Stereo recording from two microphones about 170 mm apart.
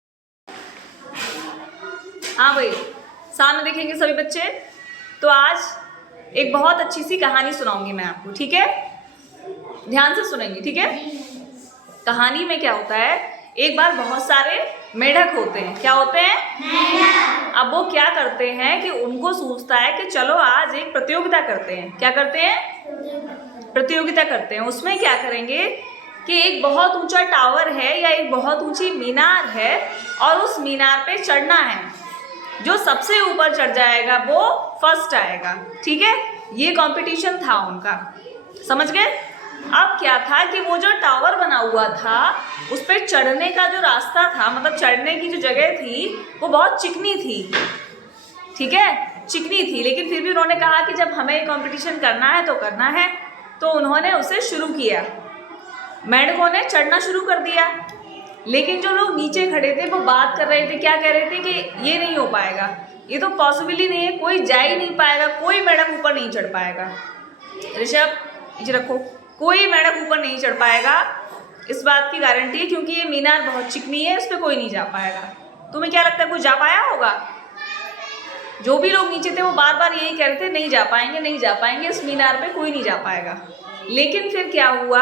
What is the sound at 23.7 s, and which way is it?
A woman's voice, 45° left (ahead or behind).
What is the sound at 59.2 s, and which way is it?
A woman's voice, 45° left (ahead or behind).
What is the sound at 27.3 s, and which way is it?
A woman's voice, 40° left (ahead or behind).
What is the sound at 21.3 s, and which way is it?
A woman's voice, 45° left (ahead or behind).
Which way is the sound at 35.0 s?
45° left (ahead or behind).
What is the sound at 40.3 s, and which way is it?
A woman's voice, 45° left (ahead or behind).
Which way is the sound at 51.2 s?
45° left (ahead or behind).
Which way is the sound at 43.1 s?
10° left (ahead or behind).